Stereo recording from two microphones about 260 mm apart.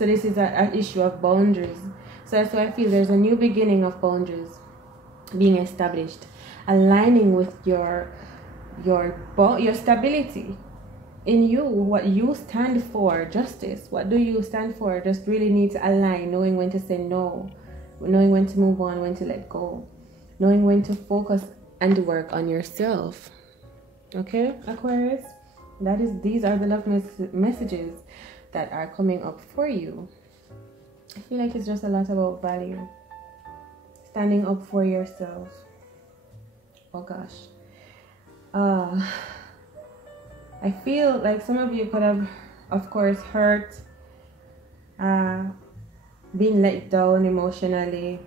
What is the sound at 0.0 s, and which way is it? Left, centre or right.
A woman's voice, right.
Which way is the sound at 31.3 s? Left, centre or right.
Right.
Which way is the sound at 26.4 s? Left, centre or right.
Right.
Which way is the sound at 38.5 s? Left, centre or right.
Right.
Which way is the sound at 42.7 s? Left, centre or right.
Right.